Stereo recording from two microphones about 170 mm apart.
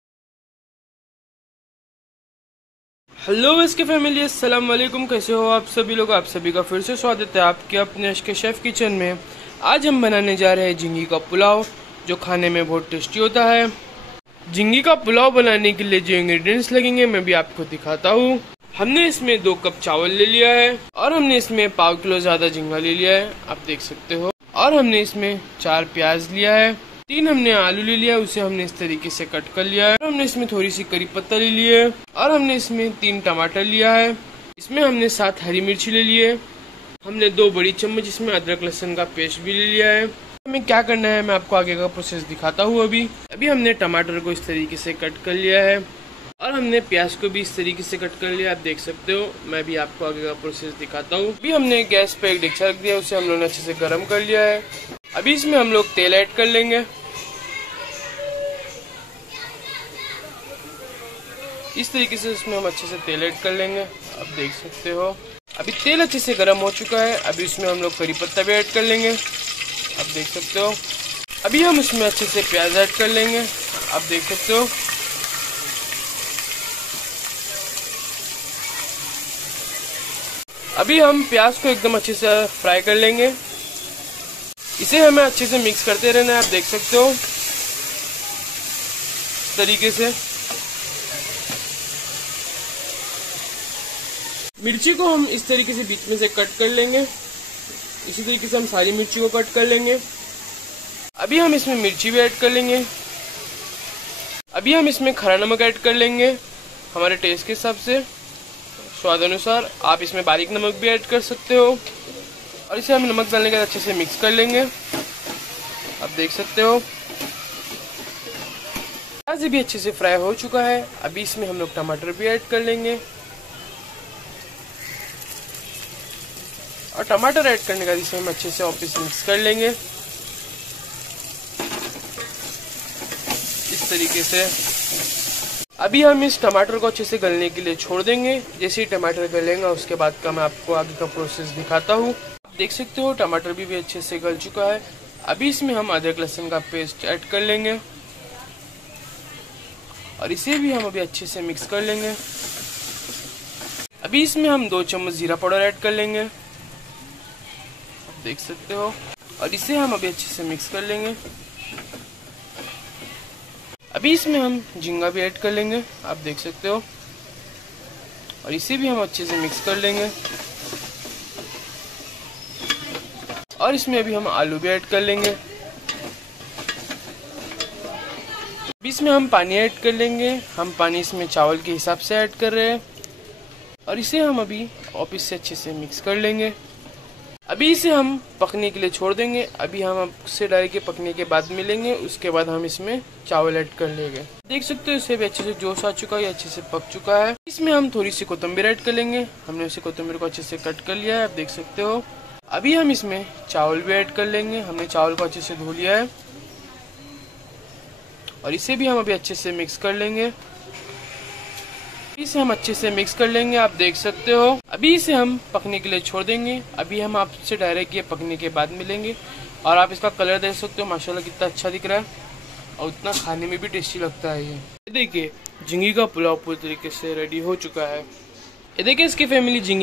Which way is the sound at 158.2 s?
5° right (ahead or behind).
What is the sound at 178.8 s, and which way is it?
Speech, 10° right (ahead or behind).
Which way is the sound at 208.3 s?
10° right (ahead or behind).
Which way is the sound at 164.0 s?
5° right (ahead or behind).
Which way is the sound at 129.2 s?
10° right (ahead or behind).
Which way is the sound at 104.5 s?
5° right (ahead or behind).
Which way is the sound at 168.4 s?
10° right (ahead or behind).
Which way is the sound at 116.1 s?
15° right (ahead or behind).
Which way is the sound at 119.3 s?
5° right (ahead or behind).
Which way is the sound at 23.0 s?
5° right (ahead or behind).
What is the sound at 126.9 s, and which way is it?
Speech, centre (ahead or behind).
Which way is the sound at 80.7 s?
5° right (ahead or behind).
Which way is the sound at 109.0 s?
10° right (ahead or behind).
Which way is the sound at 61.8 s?
5° right (ahead or behind).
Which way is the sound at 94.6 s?
25° right (ahead or behind).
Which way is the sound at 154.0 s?
5° right (ahead or behind).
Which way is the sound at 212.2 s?
5° right (ahead or behind).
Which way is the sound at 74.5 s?
10° right (ahead or behind).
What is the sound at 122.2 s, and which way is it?
Speech, 5° right (ahead or behind).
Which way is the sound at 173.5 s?
5° right (ahead or behind).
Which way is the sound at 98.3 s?
25° right (ahead or behind).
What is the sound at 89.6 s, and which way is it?
Speech, 10° right (ahead or behind).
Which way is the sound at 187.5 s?
10° right (ahead or behind).